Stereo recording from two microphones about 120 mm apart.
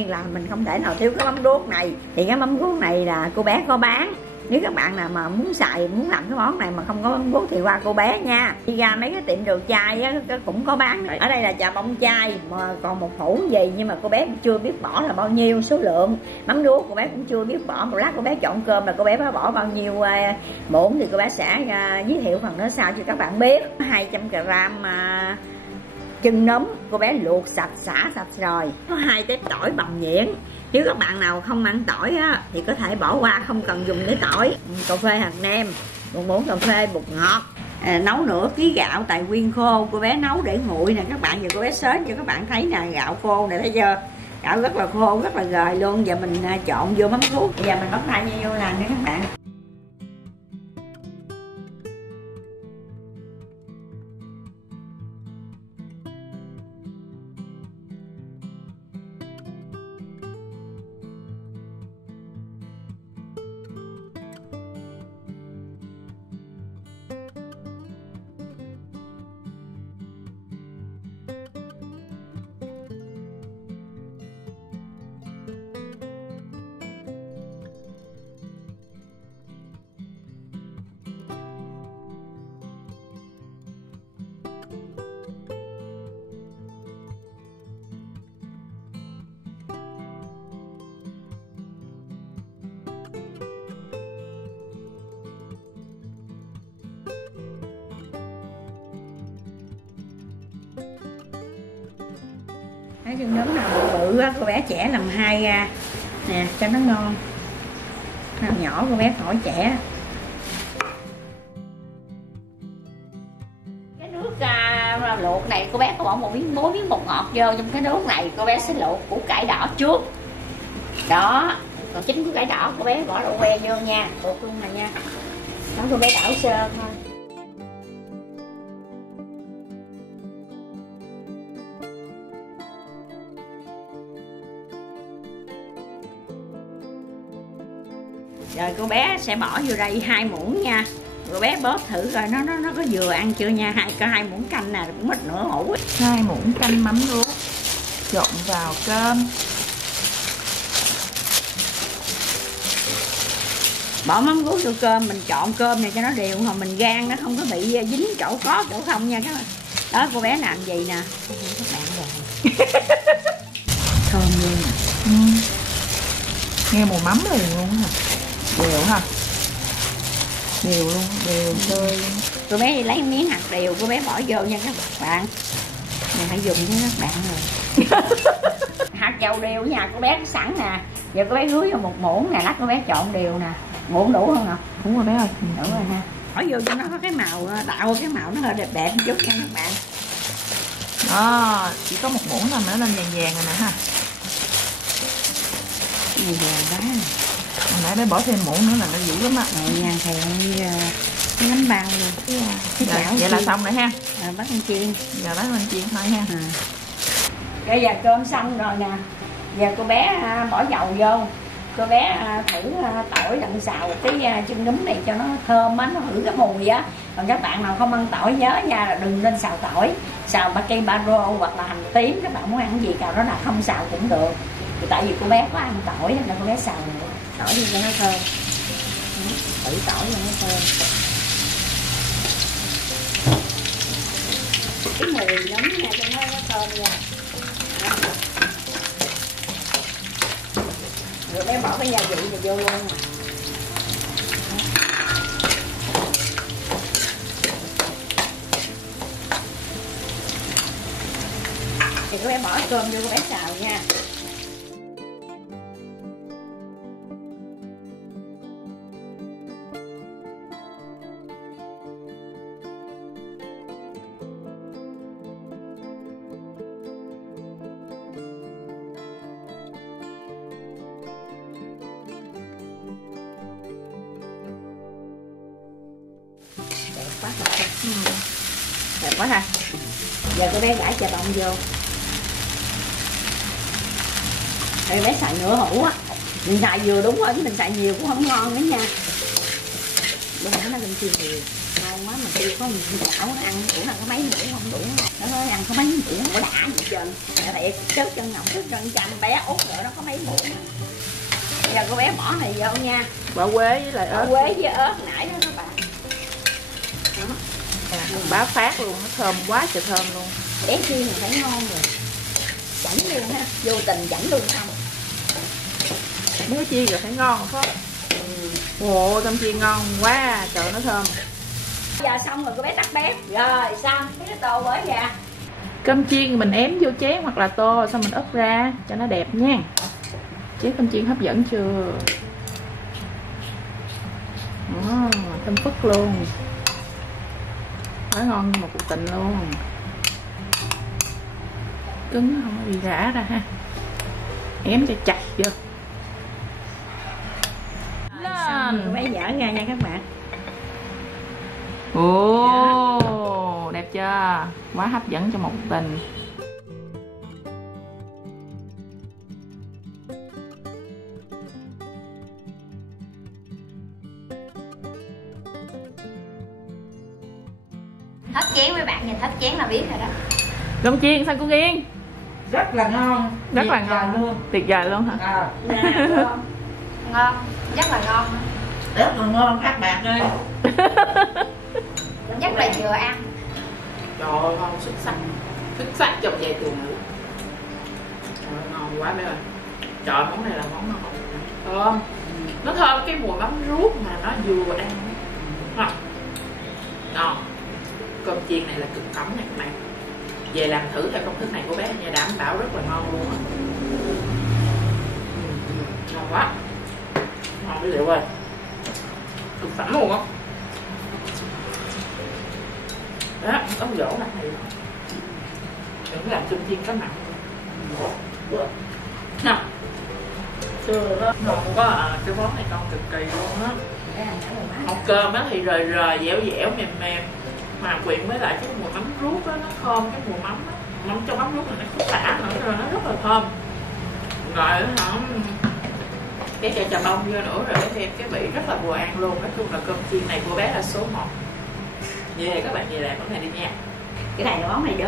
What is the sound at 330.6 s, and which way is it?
Speech, 20° left (ahead or behind).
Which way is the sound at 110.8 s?
Centre (ahead or behind).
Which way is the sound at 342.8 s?
15° left (ahead or behind).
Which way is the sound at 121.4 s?
15° right (ahead or behind).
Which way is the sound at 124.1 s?
15° right (ahead or behind).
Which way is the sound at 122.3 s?
15° left (ahead or behind).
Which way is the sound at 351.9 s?
10° right (ahead or behind).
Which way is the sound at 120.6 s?
15° right (ahead or behind).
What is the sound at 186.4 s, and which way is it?
Speech, 15° left (ahead or behind).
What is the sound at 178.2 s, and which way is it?
Speech, 15° right (ahead or behind).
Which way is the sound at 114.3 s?
15° left (ahead or behind).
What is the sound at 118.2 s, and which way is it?
A woman's voice, 15° right (ahead or behind).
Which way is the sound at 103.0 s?
15° right (ahead or behind).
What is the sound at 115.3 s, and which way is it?
A woman's voice, 15° left (ahead or behind).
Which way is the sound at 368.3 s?
10° right (ahead or behind).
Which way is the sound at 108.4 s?
15° right (ahead or behind).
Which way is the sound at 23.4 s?
15° right (ahead or behind).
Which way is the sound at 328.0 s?
10° right (ahead or behind).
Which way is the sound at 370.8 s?
15° right (ahead or behind).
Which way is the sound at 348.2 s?
10° right (ahead or behind).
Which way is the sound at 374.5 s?
15° right (ahead or behind).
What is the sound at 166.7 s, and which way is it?
Speech, centre (ahead or behind).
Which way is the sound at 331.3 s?
15° right (ahead or behind).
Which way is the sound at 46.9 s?
15° right (ahead or behind).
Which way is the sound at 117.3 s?
15° left (ahead or behind).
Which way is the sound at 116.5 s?
15° left (ahead or behind).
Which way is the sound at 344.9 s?
15° left (ahead or behind).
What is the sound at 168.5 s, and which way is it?
Speech, centre (ahead or behind).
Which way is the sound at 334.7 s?
15° right (ahead or behind).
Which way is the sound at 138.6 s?
10° left (ahead or behind).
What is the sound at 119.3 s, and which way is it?
Speech, 15° left (ahead or behind).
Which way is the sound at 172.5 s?
10° left (ahead or behind).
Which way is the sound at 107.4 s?
15° right (ahead or behind).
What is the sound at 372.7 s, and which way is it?
Speech, 15° left (ahead or behind).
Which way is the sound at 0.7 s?
20° right (ahead or behind).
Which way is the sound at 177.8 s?
10° right (ahead or behind).